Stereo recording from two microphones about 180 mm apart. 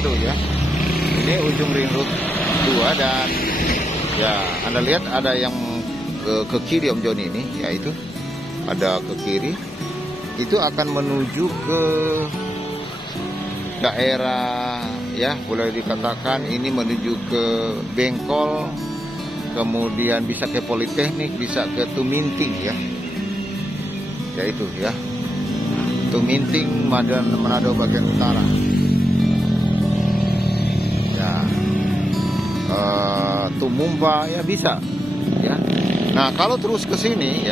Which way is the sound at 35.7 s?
Centre (ahead or behind).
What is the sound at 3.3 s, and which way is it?
Vehicle, 55° left (ahead or behind).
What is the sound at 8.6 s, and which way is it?
Speech, centre (ahead or behind).